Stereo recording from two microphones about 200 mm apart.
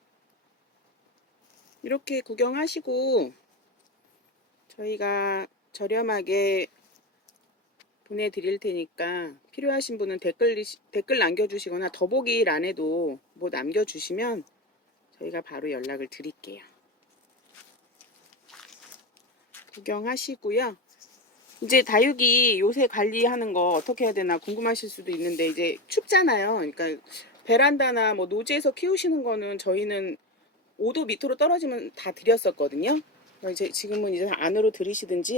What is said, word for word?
이렇게 구경하시고 저희가 저렴하게 보내드릴 테니까 필요하신 분은 댓글, 댓글 남겨주시거나 더보기란에도 뭐 남겨주시면 저희가 바로 연락을 드릴게요. 구경하시고요. 이제 다육이 요새 관리하는 거 어떻게 해야 되나 궁금하실 수도 있는데, 이제 춥잖아요. 그러니까 베란다나 뭐 노지에서 키우시는 거는 저희는 오 도 밑으로 떨어지면 다 드렸었거든요. 이제 지금은 이제 안으로 들이시든지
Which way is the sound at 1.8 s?
55° left (ahead or behind).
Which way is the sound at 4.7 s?
50° left (ahead or behind).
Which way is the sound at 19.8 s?
50° left (ahead or behind).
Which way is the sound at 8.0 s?
55° left (ahead or behind).